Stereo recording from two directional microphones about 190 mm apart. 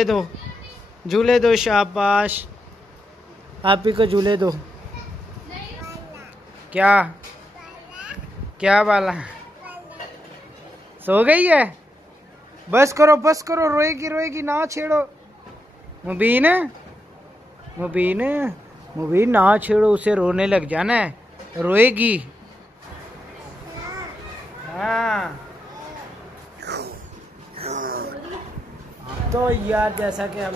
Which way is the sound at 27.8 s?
50° right (ahead or behind).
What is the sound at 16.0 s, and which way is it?
Speech, 10° right (ahead or behind).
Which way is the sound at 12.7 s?
15° right (ahead or behind).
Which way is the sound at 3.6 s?
25° right (ahead or behind).